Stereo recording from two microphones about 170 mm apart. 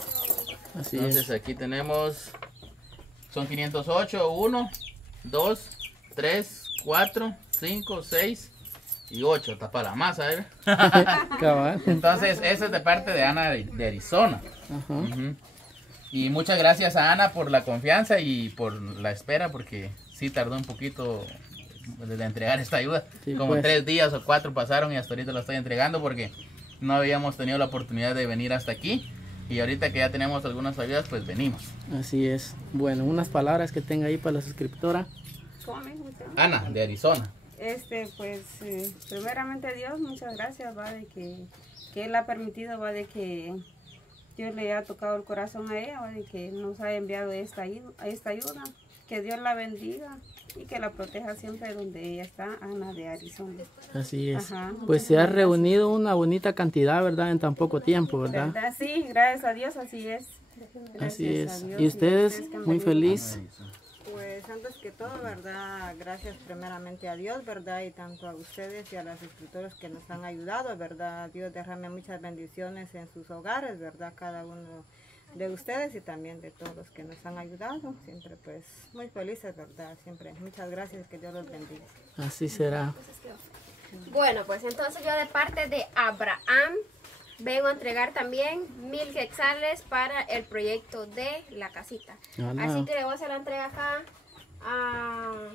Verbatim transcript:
Así Entonces es. Aquí tenemos, son quinientos ocho, uno, dos, tres, cuatro, cinco, seis y ocho. Está para la masa, ¿eh? Entonces, ese es de parte de Ana de Arizona. Ajá. Uh-huh. Y muchas gracias a Ana por la confianza y por la espera, porque sí tardó un poquito de entregar esta ayuda. Sí, Como pues. tres días o cuatro pasaron y hasta ahorita la estoy entregando porque no habíamos tenido la oportunidad de venir hasta aquí. Y ahorita que ya tenemos algunas ayudas, pues venimos. Así es. Bueno, unas palabras que tenga ahí para la suscriptora. ¿Cómo me gusta? Ana, de Arizona. Este, pues, eh, primeramente a Dios, muchas gracias, va, de que, que Él ha permitido, va, de que Dios le ha tocado el corazón a ella, va, de que nos ha enviado esta, esta ayuda. Que Dios la bendiga y que la proteja siempre donde ella está, Ana de Arizona. Así es. Ajá, pues se ha gracias. reunido una bonita cantidad, ¿verdad? En tan poco tiempo, ¿verdad? ¿Verdad? Sí, gracias a Dios, así es. Gracias así es. Dios, ¿Y ustedes? Y ustedes muy feliz. Pues antes que todo, ¿verdad? Gracias primeramente a Dios, ¿verdad? Y tanto a ustedes y a los suscriptores que nos han ayudado, ¿verdad? Dios derrame muchas bendiciones en sus hogares, ¿verdad? Cada uno de ustedes y también de todos los que nos han ayudado. Siempre pues muy felices, ¿verdad? Siempre muchas gracias, que Dios los bendiga. Así será. Bueno, pues entonces yo de parte de Abraham vengo a entregar también mil quetzales para el proyecto de la casita. Ah, no. Así que le voy a hacer la entrega acá a...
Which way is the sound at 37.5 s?
5° left (ahead or behind).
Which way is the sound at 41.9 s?
5° left (ahead or behind).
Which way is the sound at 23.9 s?
5° left (ahead or behind).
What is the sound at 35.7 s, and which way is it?
Speech, 15° left (ahead or behind).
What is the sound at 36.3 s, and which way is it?
A man's voice, 75° right (ahead or behind).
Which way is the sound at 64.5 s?
10° left (ahead or behind).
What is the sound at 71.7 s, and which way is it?
A woman's voice, 10° left (ahead or behind).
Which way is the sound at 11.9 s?
15° right (ahead or behind).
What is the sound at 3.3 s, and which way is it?
Speech, 5° left (ahead or behind).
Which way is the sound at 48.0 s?
5° left (ahead or behind).